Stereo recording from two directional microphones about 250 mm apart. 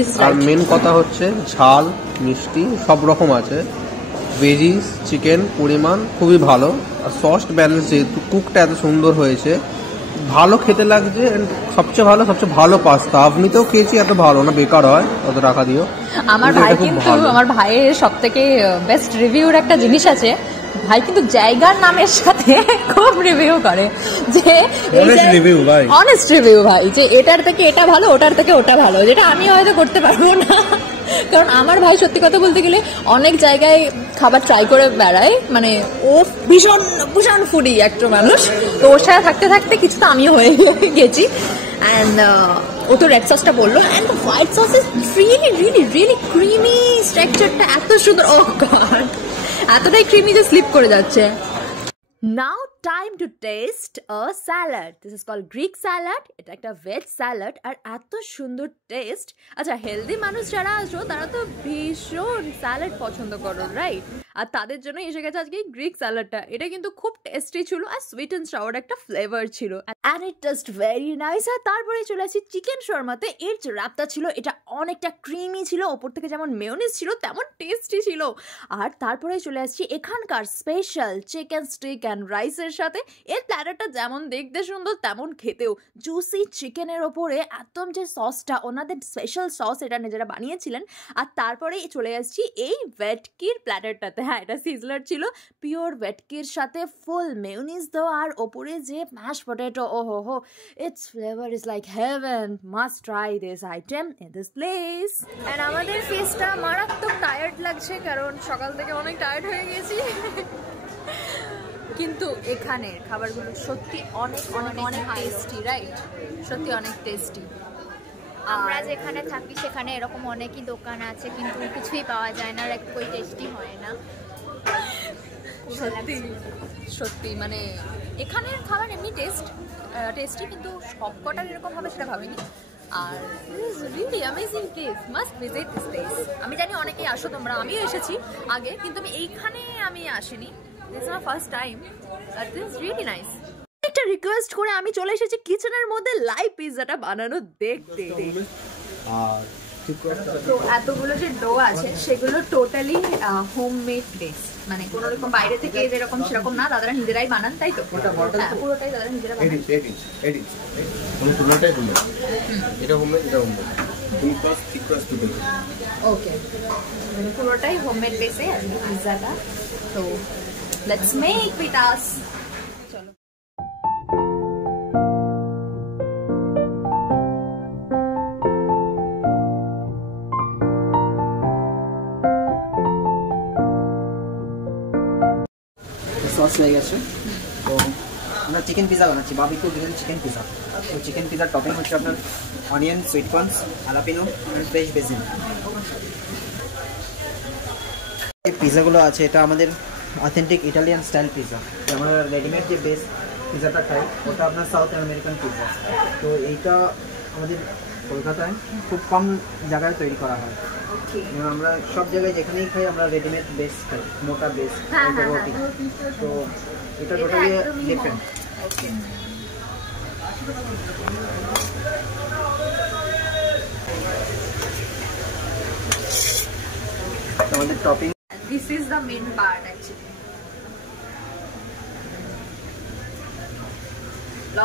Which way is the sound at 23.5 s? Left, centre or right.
Centre.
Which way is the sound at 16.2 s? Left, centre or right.
Centre.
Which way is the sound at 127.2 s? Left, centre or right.
Centre.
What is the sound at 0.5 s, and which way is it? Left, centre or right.
A woman's voice, centre.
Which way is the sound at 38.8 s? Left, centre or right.
Centre.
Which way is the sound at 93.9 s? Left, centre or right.
Centre.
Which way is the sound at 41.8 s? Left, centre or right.
Left.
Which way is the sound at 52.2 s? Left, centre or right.
Centre.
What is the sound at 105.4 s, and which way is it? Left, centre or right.
A woman's voice, centre.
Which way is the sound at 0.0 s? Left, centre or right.
Left.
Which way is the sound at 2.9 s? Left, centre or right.
Centre.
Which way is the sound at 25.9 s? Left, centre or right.
Centre.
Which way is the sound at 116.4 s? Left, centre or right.
Centre.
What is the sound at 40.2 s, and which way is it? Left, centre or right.
A woman's voice, left.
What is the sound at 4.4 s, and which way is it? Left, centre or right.
A woman's voice, centre.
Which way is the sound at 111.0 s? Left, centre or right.
Centre.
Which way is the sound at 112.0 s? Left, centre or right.
Centre.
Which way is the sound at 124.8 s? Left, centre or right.
Centre.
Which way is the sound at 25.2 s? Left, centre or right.
Left.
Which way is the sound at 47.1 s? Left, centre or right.
Left.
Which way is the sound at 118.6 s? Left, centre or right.
Centre.